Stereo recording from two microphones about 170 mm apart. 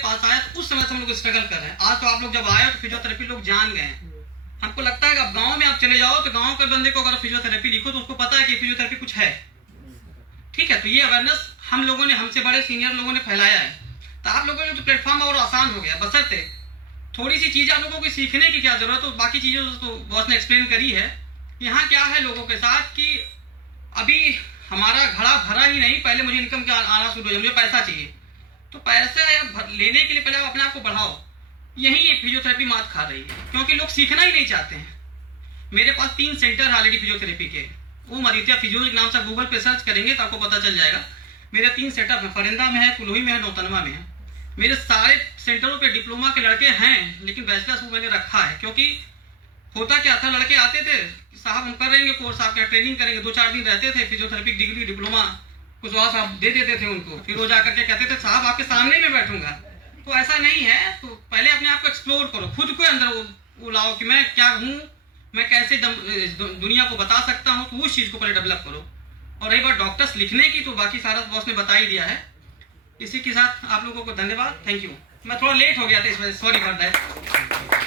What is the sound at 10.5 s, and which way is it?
Speech, 60° left (ahead or behind).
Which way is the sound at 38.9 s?
55° left (ahead or behind).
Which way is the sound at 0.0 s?
60° left (ahead or behind).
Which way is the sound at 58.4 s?
55° left (ahead or behind).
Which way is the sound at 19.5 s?
55° left (ahead or behind).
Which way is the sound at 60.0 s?
55° left (ahead or behind).